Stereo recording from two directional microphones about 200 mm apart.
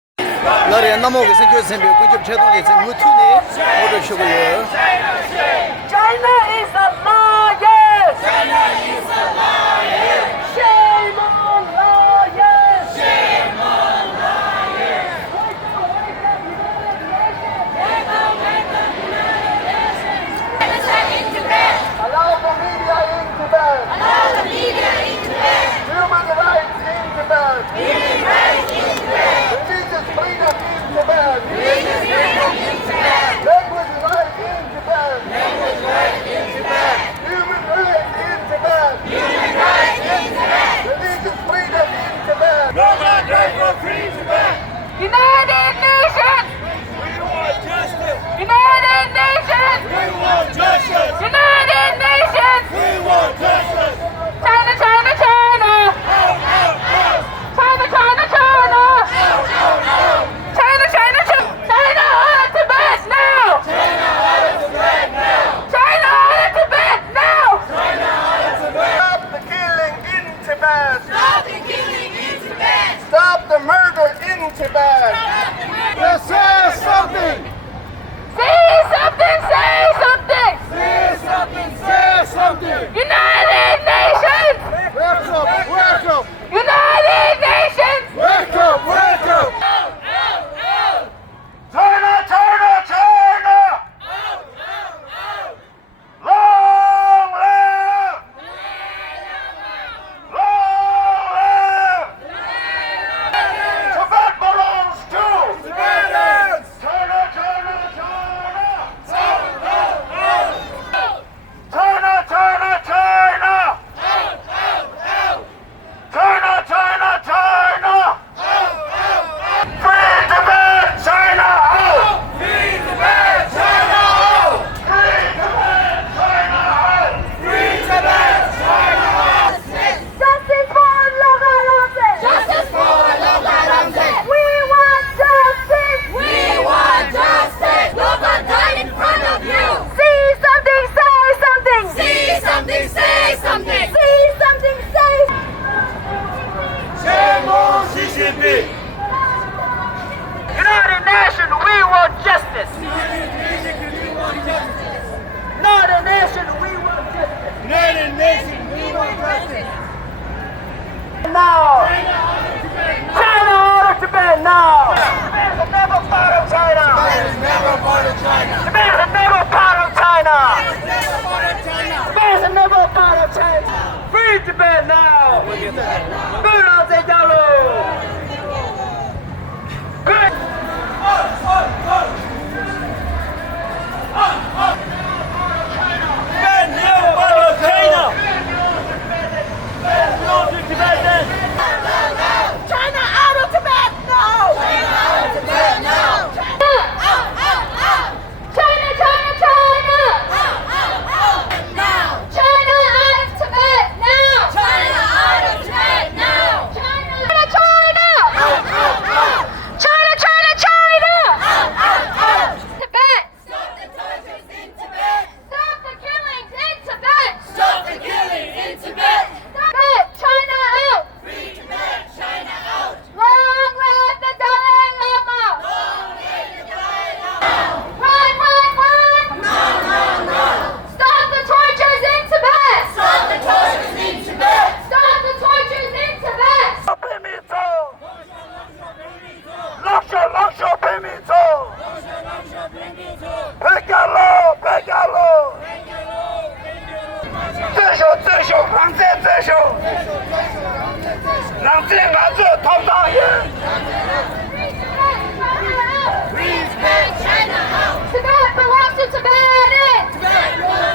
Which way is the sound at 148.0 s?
15° right (ahead or behind).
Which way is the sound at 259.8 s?
60° right (ahead or behind).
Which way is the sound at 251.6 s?
50° right (ahead or behind).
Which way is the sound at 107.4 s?
55° right (ahead or behind).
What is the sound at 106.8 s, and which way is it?
Music, 55° right (ahead or behind).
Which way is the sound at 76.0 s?
20° left (ahead or behind).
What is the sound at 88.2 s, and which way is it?
Battle cry, 25° left (ahead or behind).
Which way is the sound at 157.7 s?
40° left (ahead or behind).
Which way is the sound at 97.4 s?
Centre (ahead or behind).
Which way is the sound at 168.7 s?
10° left (ahead or behind).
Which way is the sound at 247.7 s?
25° right (ahead or behind).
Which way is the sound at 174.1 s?
55° left (ahead or behind).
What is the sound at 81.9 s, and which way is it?
Battle cry, 25° left (ahead or behind).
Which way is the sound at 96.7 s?
5° right (ahead or behind).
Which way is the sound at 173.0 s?
65° right (ahead or behind).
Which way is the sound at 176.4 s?
55° left (ahead or behind).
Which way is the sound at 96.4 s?
10° left (ahead or behind).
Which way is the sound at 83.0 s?
5° right (ahead or behind).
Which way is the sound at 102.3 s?
50° left (ahead or behind).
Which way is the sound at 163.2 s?
10° right (ahead or behind).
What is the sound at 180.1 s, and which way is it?
Music, 55° left (ahead or behind).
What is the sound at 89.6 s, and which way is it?
Battle cry, 50° left (ahead or behind).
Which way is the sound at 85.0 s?
25° left (ahead or behind).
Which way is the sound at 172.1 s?
35° right (ahead or behind).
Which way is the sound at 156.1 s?
55° right (ahead or behind).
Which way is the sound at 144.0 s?
55° left (ahead or behind).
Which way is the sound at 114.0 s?
50° left (ahead or behind).